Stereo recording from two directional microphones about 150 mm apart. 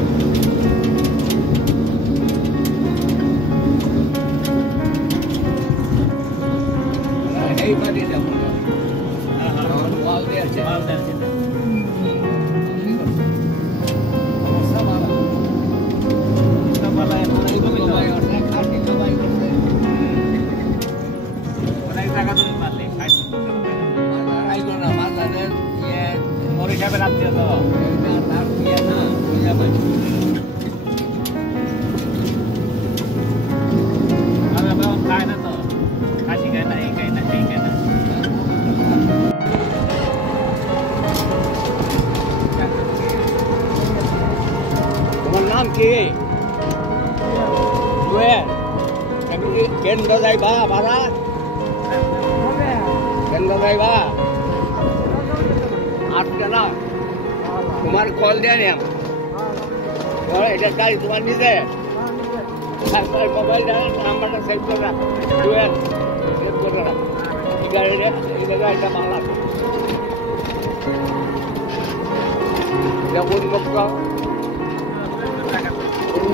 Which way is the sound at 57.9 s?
90° left.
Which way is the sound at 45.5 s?
50° left (ahead or behind).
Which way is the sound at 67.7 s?
40° left (ahead or behind).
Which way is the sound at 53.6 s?
65° left (ahead or behind).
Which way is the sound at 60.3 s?
55° left (ahead or behind).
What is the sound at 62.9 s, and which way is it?
Speech, 50° left (ahead or behind).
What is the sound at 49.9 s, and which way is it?
Speech, 55° left (ahead or behind).